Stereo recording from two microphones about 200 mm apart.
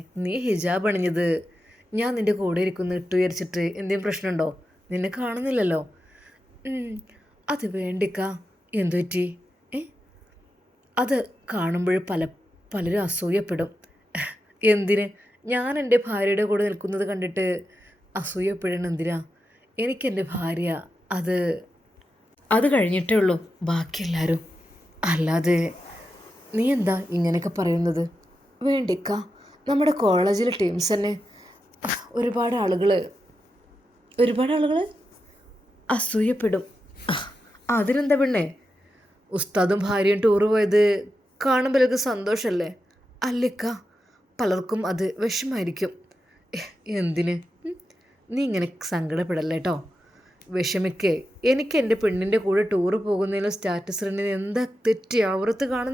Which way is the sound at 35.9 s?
5° left (ahead or behind).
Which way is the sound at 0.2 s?
5° right (ahead or behind).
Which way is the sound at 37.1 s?
25° left (ahead or behind).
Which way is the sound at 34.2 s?
25° right (ahead or behind).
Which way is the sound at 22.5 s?
5° left (ahead or behind).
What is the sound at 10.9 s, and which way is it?
A woman's voice, 5° right (ahead or behind).